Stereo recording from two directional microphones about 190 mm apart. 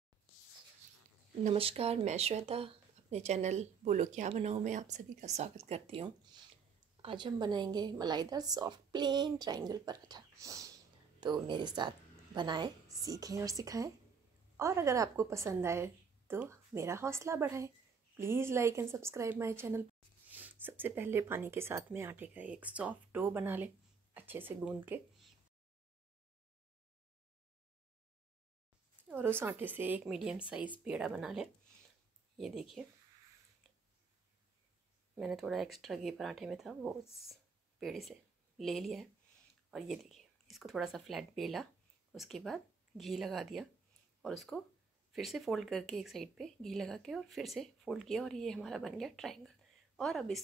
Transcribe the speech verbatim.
नमस्कार, मैं श्वेता अपने चैनल बोलो क्या बनाऊँ में आप सभी का स्वागत करती हूँ। आज हम बनाएंगे मलाईदार सॉफ्ट प्लेन ट्रायंगल पराठा। तो मेरे साथ बनाएं, सीखें और सिखाएं, और अगर आपको पसंद आए तो मेरा हौसला बढ़ाएं। Please like and subscribe my channel. सबसे पहले पानी के साथ में आटे का एक सॉफ्ट डो बना लें, अच्छे से गूंद के, और उस आटे से एक मीडियम साइज़ पेड़ा बना लें। ये देखिए, मैंने थोड़ा एक्स्ट्रा घी पराठे में था वो उस पेड़े से ले लिया है। और ये देखिए, इसको थोड़ा सा फ्लैट बेला, उसके बाद घी लगा दिया और उसको फिर से फोल्ड करके एक साइड पे घी लगा के और फिर से फोल्ड किया, और ये हमारा बन गया ट्रायंगल। और अब इस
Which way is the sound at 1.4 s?
30° right (ahead or behind).